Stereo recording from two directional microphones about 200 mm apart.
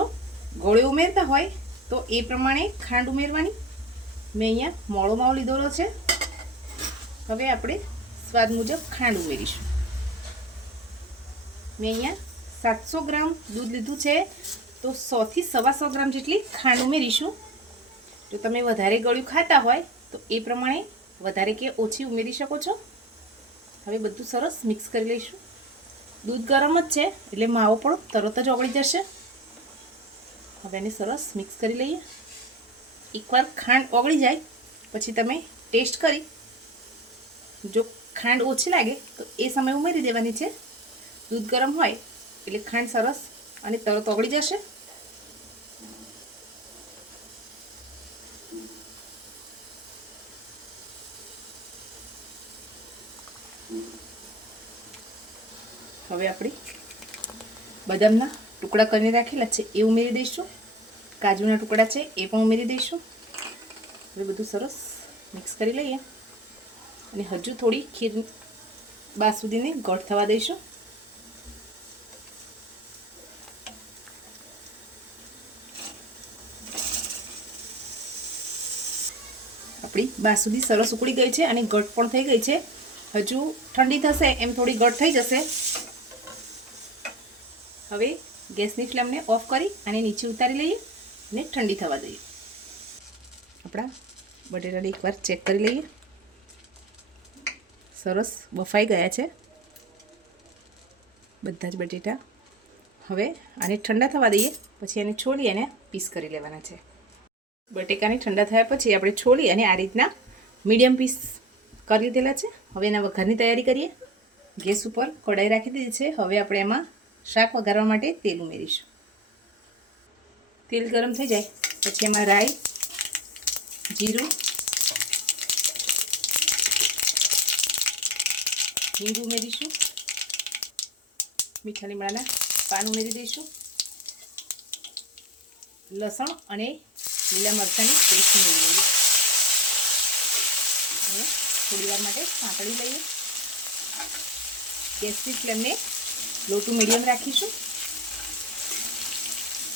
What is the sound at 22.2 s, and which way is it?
Speech, 40° right (ahead or behind).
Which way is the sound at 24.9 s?
40° right (ahead or behind).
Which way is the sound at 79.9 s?
40° right (ahead or behind).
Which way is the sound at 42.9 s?
35° right (ahead or behind).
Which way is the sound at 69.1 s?
40° right (ahead or behind).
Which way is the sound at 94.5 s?
50° right (ahead or behind).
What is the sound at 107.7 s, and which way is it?
Speech, 40° right (ahead or behind).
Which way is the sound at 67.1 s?
30° right (ahead or behind).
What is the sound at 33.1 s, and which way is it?
Speech, 35° right (ahead or behind).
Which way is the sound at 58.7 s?
25° right (ahead or behind).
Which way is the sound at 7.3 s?
35° right (ahead or behind).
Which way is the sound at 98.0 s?
45° right (ahead or behind).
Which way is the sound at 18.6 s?
35° right (ahead or behind).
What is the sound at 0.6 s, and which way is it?
Speech, 35° right (ahead or behind).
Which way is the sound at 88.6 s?
35° right (ahead or behind).